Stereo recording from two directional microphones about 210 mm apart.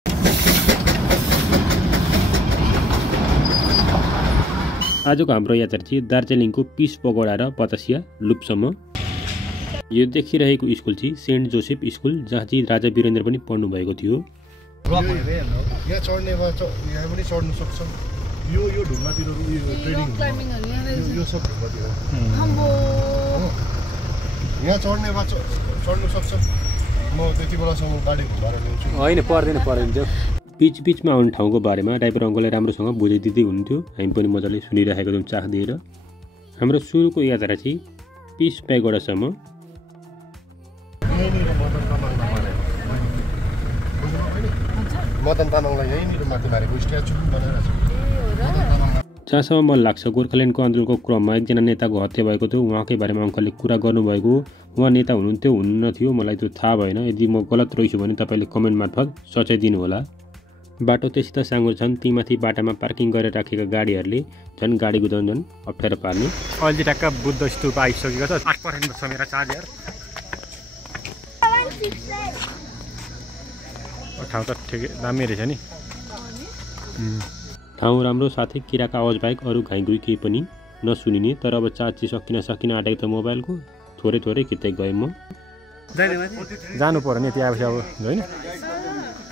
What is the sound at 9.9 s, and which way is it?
Speech, 20° left (ahead or behind).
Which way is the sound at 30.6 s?
15° left (ahead or behind).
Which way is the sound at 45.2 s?
35° left (ahead or behind).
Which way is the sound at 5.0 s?
20° left (ahead or behind).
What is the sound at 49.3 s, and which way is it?
Speech, 20° left (ahead or behind).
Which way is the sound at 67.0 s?
5° right (ahead or behind).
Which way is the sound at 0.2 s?
55° right (ahead or behind).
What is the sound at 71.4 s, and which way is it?
Children playing, 20° left (ahead or behind).